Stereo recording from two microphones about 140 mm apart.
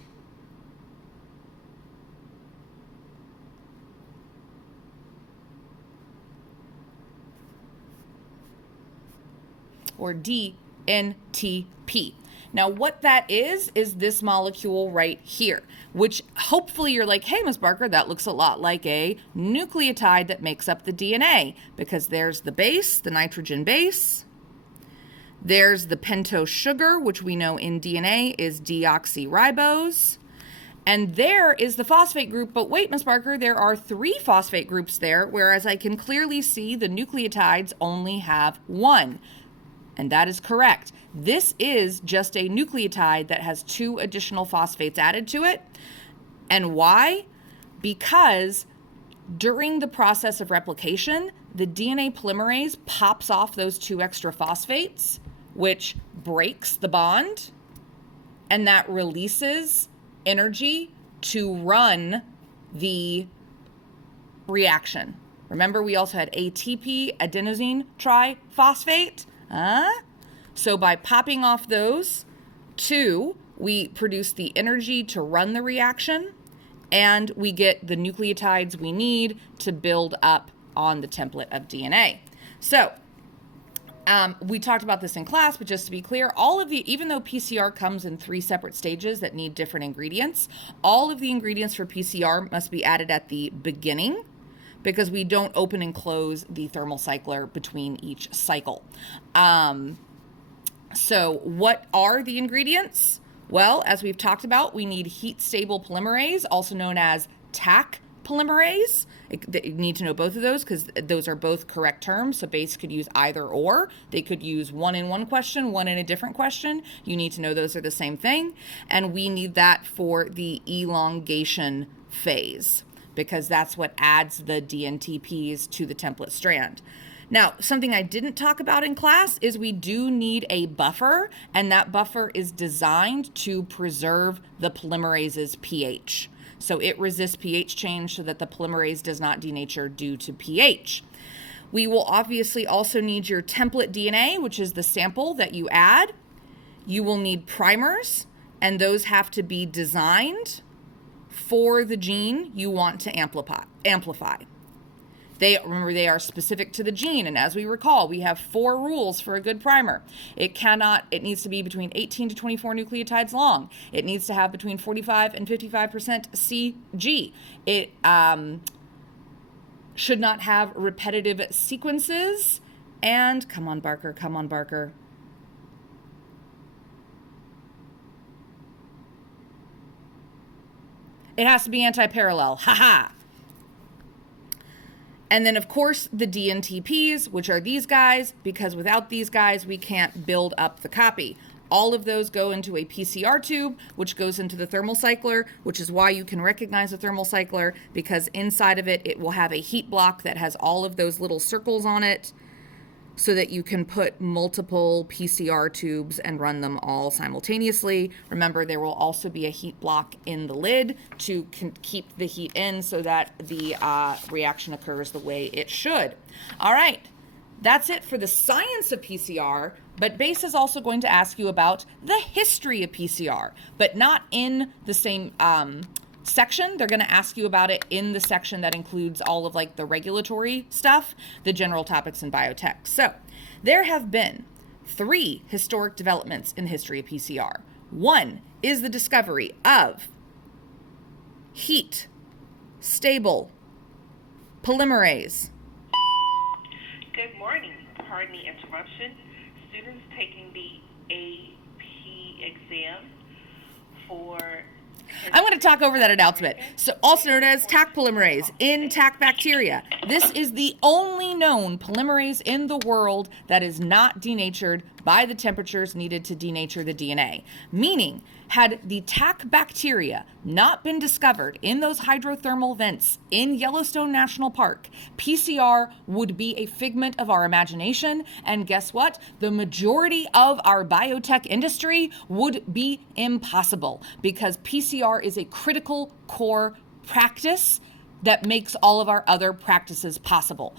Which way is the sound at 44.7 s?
60° right (ahead or behind).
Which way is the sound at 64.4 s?
50° right (ahead or behind).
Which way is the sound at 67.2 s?
50° right (ahead or behind).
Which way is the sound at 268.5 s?
55° right (ahead or behind).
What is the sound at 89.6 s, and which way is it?
Speech, 55° right (ahead or behind).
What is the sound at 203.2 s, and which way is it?
A woman's voice, 90° right.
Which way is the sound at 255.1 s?
60° right (ahead or behind).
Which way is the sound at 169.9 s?
55° right (ahead or behind).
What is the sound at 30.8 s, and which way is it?
Speech, 55° right (ahead or behind).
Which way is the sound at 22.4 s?
65° right (ahead or behind).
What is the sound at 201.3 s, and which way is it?
A woman's voice, 90° right.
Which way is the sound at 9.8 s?
55° right (ahead or behind).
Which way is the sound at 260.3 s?
55° right (ahead or behind).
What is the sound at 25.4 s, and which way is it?
Speech, 70° right (ahead or behind).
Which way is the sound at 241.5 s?
70° right (ahead or behind).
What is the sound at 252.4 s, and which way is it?
Speech, 50° left (ahead or behind).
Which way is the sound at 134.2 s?
55° right (ahead or behind).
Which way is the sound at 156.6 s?
55° right (ahead or behind).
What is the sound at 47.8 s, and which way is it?
A woman's voice, 55° right (ahead or behind).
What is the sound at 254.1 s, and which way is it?
Speech, centre (ahead or behind).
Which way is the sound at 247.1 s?
50° left (ahead or behind).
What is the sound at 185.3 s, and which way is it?
Speech, 65° right (ahead or behind).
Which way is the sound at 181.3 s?
55° right (ahead or behind).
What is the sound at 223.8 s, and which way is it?
A woman's voice, 55° right (ahead or behind).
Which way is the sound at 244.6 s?
70° right (ahead or behind).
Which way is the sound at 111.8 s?
55° right (ahead or behind).